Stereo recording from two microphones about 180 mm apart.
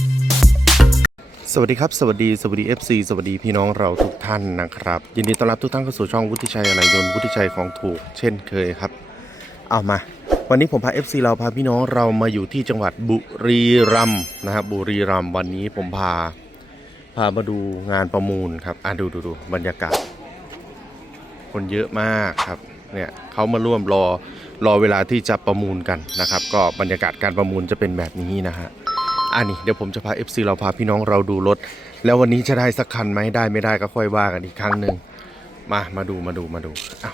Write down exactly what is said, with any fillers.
สวัสดีครับสวัสดีสวัสดี เอฟ ซี สวัสดีพี่น้องเราทุกท่านนะครับยินดีต้อนรับทุกท่านเข้าสู่ช่องวุฒิชัยอะไหล่ยนต์วุฒิชัยของถูกเช่นเคยครับเอามาวันนี้ผมพา เอฟ ซี เราพาพี่น้องเรามาอยู่ที่จังหวัดบุรีรัมย์นะครับบุรีรัมย์วันนี้ผมพาพามาดูงานประมูลครับอ่ะดูดูดูบรรยากาศคนเยอะมากครับเนี่ยเขามาร่วมรอรอเวลาที่จะประมูลกันนะครับก็บรรยากาศการประมูลจะเป็นแบบนี้นะฮะอันนี้เดี๋ยวผมจะพา เอฟ ซี เราพาพี่น้องเราดูรถแล้ววันนี้จะได้สักคันไหมได้ไม่ได้ก็ค่อยว่ากันอีกครั้งหนึ่งมามาดูมาดูมาดูอ้าว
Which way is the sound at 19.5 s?
10° left (ahead or behind).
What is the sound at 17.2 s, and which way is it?
A man's voice, 25° left (ahead or behind).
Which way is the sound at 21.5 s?
Centre (ahead or behind).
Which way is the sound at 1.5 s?
15° right (ahead or behind).